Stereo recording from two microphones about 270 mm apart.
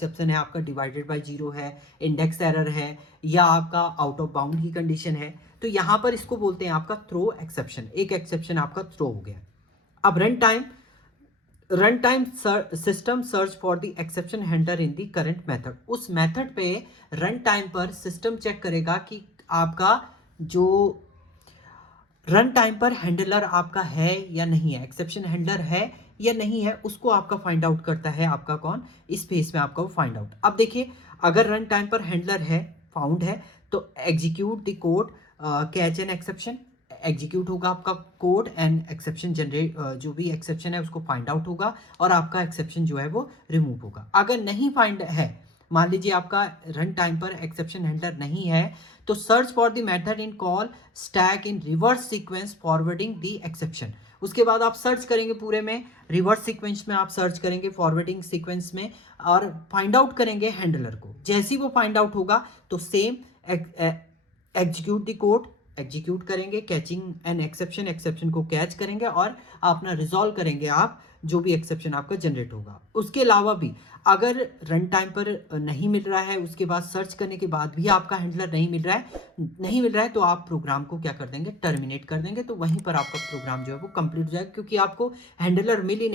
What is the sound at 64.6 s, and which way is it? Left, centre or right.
Speech, left.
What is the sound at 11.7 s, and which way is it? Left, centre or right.
Speech, centre.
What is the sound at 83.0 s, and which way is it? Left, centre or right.
Speech, centre.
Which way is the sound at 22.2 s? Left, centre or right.
Centre.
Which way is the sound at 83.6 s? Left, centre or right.
Left.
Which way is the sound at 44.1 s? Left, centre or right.
Centre.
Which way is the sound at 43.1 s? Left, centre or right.
Centre.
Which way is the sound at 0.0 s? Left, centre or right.
Left.